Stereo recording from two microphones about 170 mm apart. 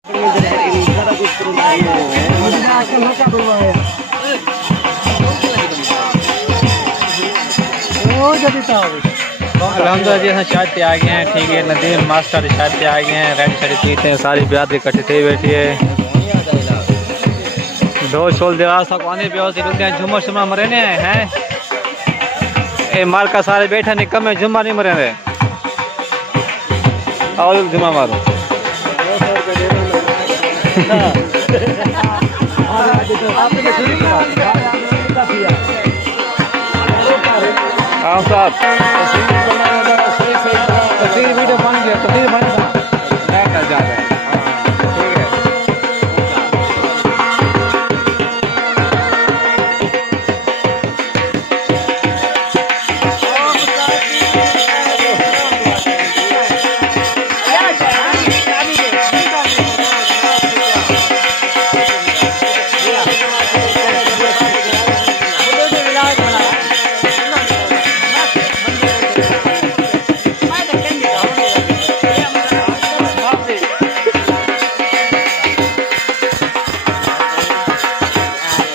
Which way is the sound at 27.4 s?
10° right (ahead or behind).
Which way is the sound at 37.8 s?
15° right (ahead or behind).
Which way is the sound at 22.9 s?
Centre (ahead or behind).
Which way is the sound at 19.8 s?
5° right (ahead or behind).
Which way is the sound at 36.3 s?
10° right (ahead or behind).